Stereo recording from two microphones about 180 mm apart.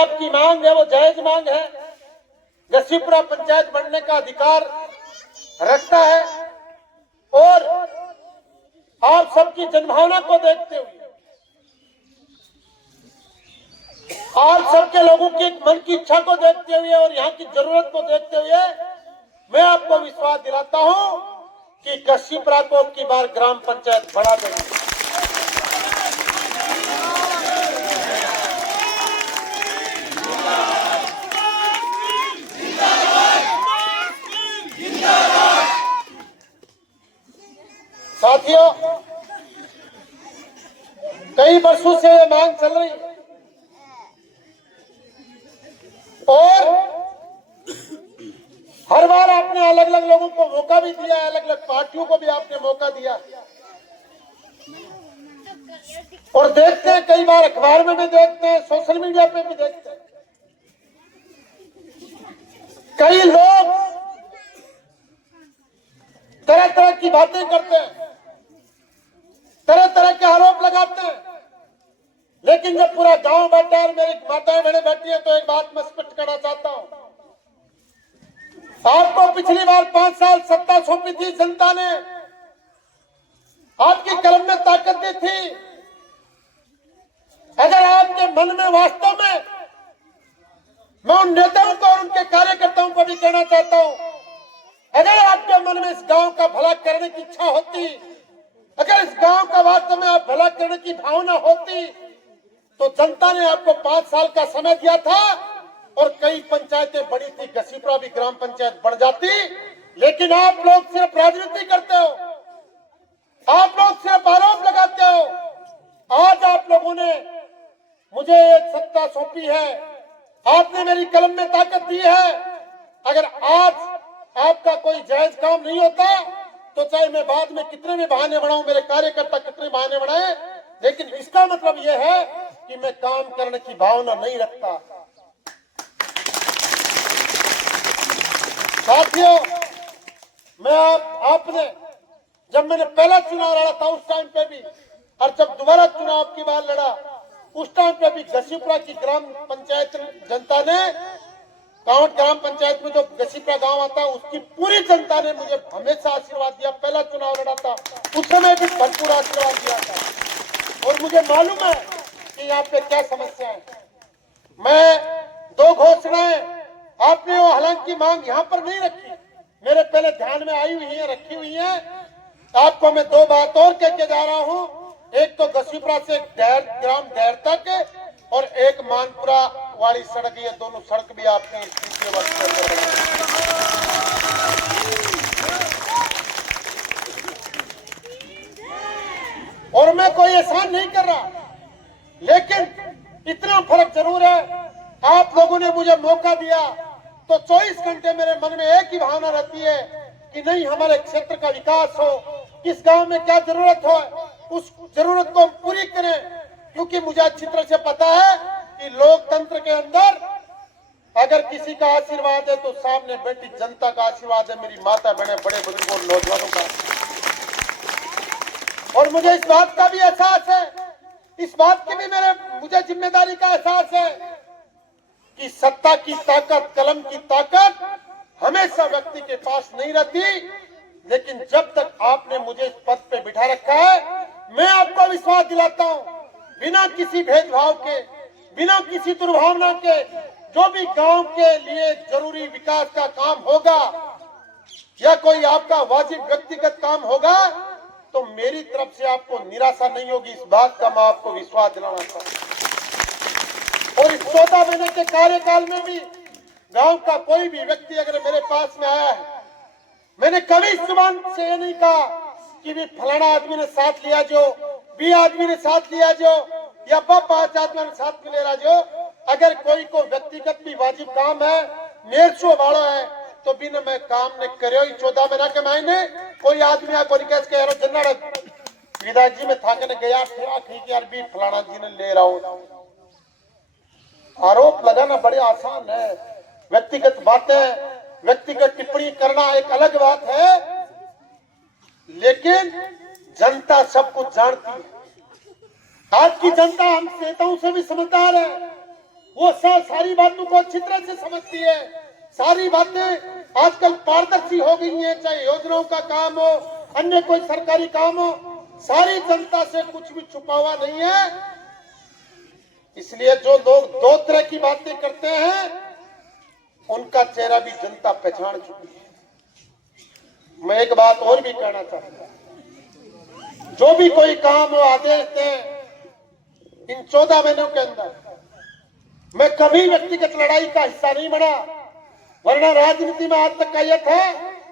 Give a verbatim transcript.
आपकी मांग है वो जायज मांग है। गसीपुरा पंचायत बनने का अधिकार रखता है और आप सबकी जनभावना को देखते हुए, आप सबके लोगों की मन की इच्छा को देखते हुए और यहाँ की जरूरत को देखते हुए मैं आपको विश्वास दिलाता हूँ कि गसीपुरा को की बार ग्राम पंचायत बना देंगे। साथियों, कई वर्षों से ये मांग चल रही है और हर बार आपने अलग अलग लोगों को मौका भी दिया, अलग अलग पार्टियों को भी आपने मौका दिया और देखते हैं, कई बार अखबार में भी देखते हैं, सोशल मीडिया पे भी देखते हैं, कई लोग तरह तरह की बातें करते हैं, तरह तरह के आरोप लगाते हैं, लेकिन जब पूरा गांव बैठा है और मेरी माताएं बहनें बैठी है तो एक बात मैं स्पष्ट करना चाहता हूं, आपको पिछली बार पांच साल सत्ता सौंपी थी जनता ने, आपकी कलम में ताकत दी थी। अगर आपके मन में वास्तव में, मैं उन नेताओं को और उनके कार्यकर्ताओं को भी कहना चाहता हूं, अगर आपके मन में इस गांव का भला करने की इच्छा होती, अगर इस गांव का वास्तव में आप भला करने की भावना होती, तो जनता ने आपको पांच साल का समय दिया था और कई पंचायतें बड़ी थी, गसीपुरा भी ग्राम पंचायत बढ़ जाती, लेकिन आप लोग सिर्फ राजनीति करते हो, आप लोग सिर्फ आरोप लगाते हो। आज आप लोगों ने मुझे एक सत्ता सौंपी है, आपने मेरी कलम में ताकत दी है, अगर आज आपका कोई जायज काम नहीं होता तो चाहे मैं बाद में कितने भी बहाने बनाऊं, मेरे कार्यकर्ता कितने बहाने बनाए, लेकिन इसका मतलब यह है कि मैं काम करने की भावना नहीं रखता। साथियों, मैं आप आपने जब मैंने पहला चुनाव लड़ा था उस टाइम पे भी, और जब दोबारा चुनाव की बार लड़ा उस टाइम पे भी गसीपुरा की ग्राम पंचायत जनता ने, कांवट ग्राम पंचायत में जो गसीपुरा गांव आता है उसकी पूरी जनता ने मुझे हमेशा आशीर्वाद दिया। पहला चुनाव लड़ा था उस समय भी भरपूर आशीर्वाद दिया था और मुझे मालूम है कि यहाँ पे क्या समस्या है। मैं दो घोषणाएं आपने वो हालांकि मांग यहाँ पर नहीं रखी, मेरे पहले ध्यान में आई हुई है, रखी हुई है, आपको मैं दो बात और कह के जा रहा हूँ, एक तो घसीपुरा से डैर ग्राम डैर तक और एक मानपुरा वाली सड़क, ये दोनों सड़क भी आपकी और मैं कोई एहसान नहीं कर रहा, लेकिन इतना फर्क जरूर है, आप लोगों ने मुझे मौका दिया तो चौबीस घंटे मेरे मन में एक ही भावना रहती है कि नहीं हमारे क्षेत्र का विकास हो, किस गांव में क्या जरूरत हो उस जरूरत को पूरी करें, क्योंकि मुझे अच्छी तरह से पता है कि लोकतंत्र के अंदर अगर किसी का आशीर्वाद है तो सामने बैठी जनता का आशीर्वाद है, मेरी माता बहने बड़े बुजुर्गों और नौजवानों का। और मुझे इस बात का भी एहसास है, इस बात की भी मेरे मुझे जिम्मेदारी का एहसास है कि सत्ता की ताकत, कलम की ताकत हमेशा व्यक्ति के पास नहीं रहती, लेकिन जब तक आपने मुझे इस पद पे बिठा रखा है, मैं आपको विश्वास दिलाता हूँ, बिना किसी भेदभाव के, बिना किसी दुर्भावना के, जो भी गांव के लिए जरूरी विकास का काम होगा या कोई आपका वाजिब व्यक्तिगत काम होगा तो मेरी तरफ से आपको निराशा नहीं होगी, इस बात का मैं आपको विश्वास दिलाना चाहता हूँ। और इस चौदह महीने के कार्यकाल में भी गांव का कोई भी व्यक्ति अगर मेरे पास में आया है, मैंने कभी जुबान से ये नहीं कहा कि भी फलाना आदमी ने साथ लिया जो, बी आदमी ने साथ लिया जो, या पांच आदमी ने साथ में ले रहा जो। अगर कोई को व्यक्तिगत भी वाजिब काम है, मेरे सो वाला है तो बिना मैं काम ने करे चौदह महीना के महीने कोई आदमी आपको रिक्वेस्ट कह रहा जनना विधायक जी में था के गया ठीक यार भी फलाना जी ने ले रहा हूं। आरोप लगाना बड़े आसान है, व्यक्तिगत बातें, व्यक्तिगत टिप्पणी करना एक अलग बात है, लेकिन जनता सब कुछ जानती है। आज की जनता हम नेताओं से भी समझदार है, वो सारी बातों को अच्छी तरह से समझती है। सारी बातें आजकल पारदर्शी हो गई हैं, चाहे योजनाओं का काम हो, अन्य कोई सरकारी काम हो, सारी जनता से कुछ भी छुपा हुआ नहीं है। इसलिए जो लोग दो तरह की बातें करते हैं उनका चेहरा भी जनता पहचान चुकी है। मैं एक बात और भी कहना चाहता हूं, जो भी कोई काम हो आदेश दें, इन चौदह महीनों के अंदर मैं कभी व्यक्तिगत लड़ाई का हिस्सा नहीं बना, वरना राजनीति में आज तक का यह था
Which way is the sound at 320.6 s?
25° left (ahead or behind).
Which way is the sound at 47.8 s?
35° left (ahead or behind).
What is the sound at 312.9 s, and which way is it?
A man's voice, 30° left (ahead or behind).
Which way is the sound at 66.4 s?
30° left (ahead or behind).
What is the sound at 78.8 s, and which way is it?
Speech, 30° left (ahead or behind).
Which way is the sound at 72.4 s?
35° left (ahead or behind).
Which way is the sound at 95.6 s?
35° left (ahead or behind).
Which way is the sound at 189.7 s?
30° left (ahead or behind).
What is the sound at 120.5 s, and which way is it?
A man's voice, 35° left (ahead or behind).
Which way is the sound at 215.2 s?
30° left (ahead or behind).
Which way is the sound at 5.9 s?
35° left (ahead or behind).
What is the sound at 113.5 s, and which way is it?
Speech, 30° left (ahead or behind).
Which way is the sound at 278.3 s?
15° left (ahead or behind).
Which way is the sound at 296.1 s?
30° left (ahead or behind).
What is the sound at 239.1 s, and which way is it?
A man's voice, 25° left (ahead or behind).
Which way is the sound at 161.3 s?
30° left (ahead or behind).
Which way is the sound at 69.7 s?
30° left (ahead or behind).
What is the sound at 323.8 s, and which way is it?
A man's voice, 30° left (ahead or behind).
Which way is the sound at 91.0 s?
35° left (ahead or behind).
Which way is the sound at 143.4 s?
30° left (ahead or behind).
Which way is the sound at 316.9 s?
30° left (ahead or behind).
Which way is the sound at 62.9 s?
35° left (ahead or behind).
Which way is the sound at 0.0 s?
30° left (ahead or behind).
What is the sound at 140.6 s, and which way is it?
A man's voice, 30° left (ahead or behind).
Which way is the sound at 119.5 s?
30° left (ahead or behind).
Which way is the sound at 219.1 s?
30° left (ahead or behind).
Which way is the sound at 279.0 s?
30° left (ahead or behind).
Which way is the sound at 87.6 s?
35° left (ahead or behind).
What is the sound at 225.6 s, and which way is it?
A man's voice, 30° left (ahead or behind).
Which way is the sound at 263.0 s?
30° left (ahead or behind).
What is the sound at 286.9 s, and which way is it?
A man's voice, 30° left (ahead or behind).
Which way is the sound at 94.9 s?
30° left (ahead or behind).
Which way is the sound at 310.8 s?
30° left (ahead or behind).